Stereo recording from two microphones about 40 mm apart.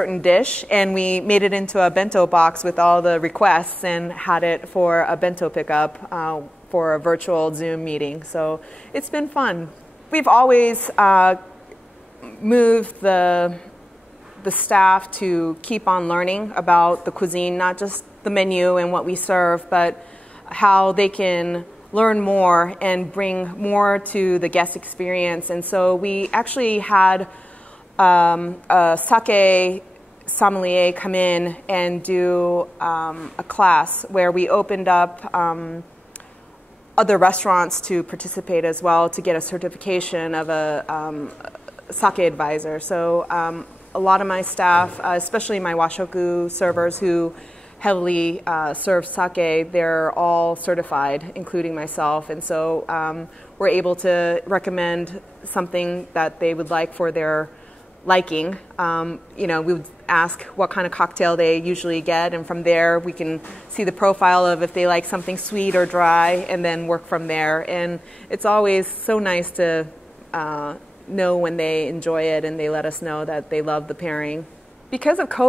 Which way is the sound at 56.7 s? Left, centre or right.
Left.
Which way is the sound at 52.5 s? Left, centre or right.
Centre.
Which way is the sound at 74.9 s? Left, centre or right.
Left.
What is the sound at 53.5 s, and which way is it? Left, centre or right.
A woman's voice, left.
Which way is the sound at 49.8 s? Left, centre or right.
Centre.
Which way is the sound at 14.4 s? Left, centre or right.
Left.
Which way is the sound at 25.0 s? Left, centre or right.
Left.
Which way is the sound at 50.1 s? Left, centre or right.
Left.